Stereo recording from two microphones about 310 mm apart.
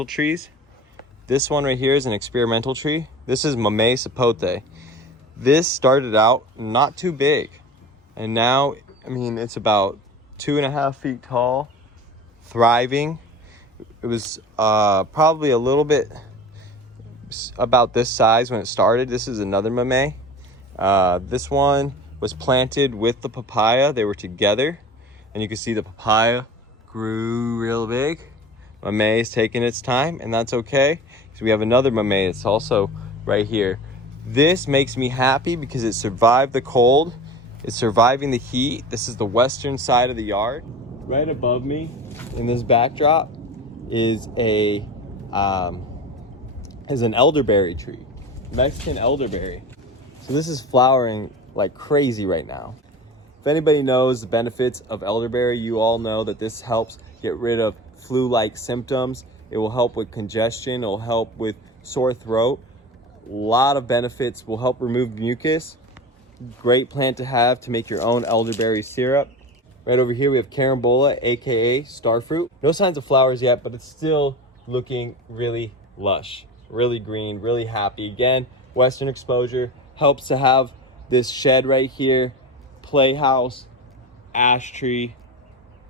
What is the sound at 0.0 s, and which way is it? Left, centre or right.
Speech, centre.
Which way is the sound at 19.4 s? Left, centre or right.
Centre.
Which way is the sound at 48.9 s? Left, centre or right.
Left.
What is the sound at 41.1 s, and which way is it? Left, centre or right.
Speech, left.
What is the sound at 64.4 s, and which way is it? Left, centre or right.
Speech, centre.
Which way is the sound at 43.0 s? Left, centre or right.
Centre.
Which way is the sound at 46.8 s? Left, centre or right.
Centre.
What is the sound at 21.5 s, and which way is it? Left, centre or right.
Speech, centre.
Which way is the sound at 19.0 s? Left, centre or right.
Right.